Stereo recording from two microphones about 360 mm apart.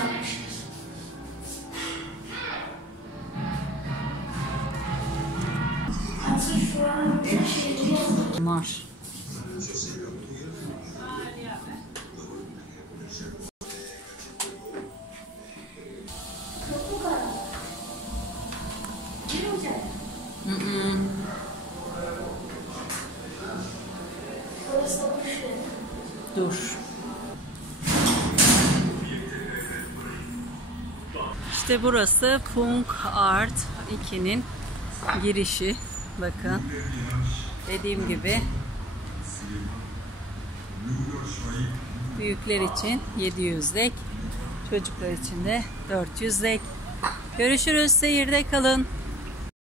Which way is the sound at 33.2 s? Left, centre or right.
Centre.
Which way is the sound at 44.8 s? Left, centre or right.
Centre.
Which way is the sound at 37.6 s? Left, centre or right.
Centre.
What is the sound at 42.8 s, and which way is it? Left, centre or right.
Speech, centre.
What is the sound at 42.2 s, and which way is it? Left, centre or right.
Speech, left.